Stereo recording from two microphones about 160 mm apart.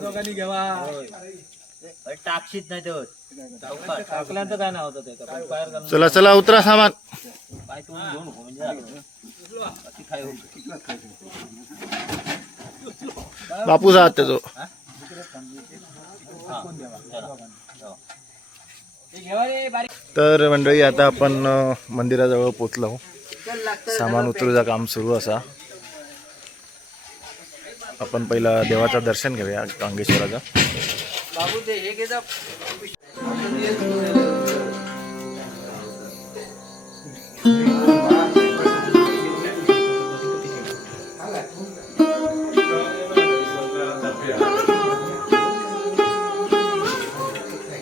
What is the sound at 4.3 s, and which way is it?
Speech, 20° right (ahead or behind).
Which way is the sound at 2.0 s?
5° right (ahead or behind).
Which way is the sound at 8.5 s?
15° right (ahead or behind).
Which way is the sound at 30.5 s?
60° right (ahead or behind).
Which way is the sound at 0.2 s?
15° right (ahead or behind).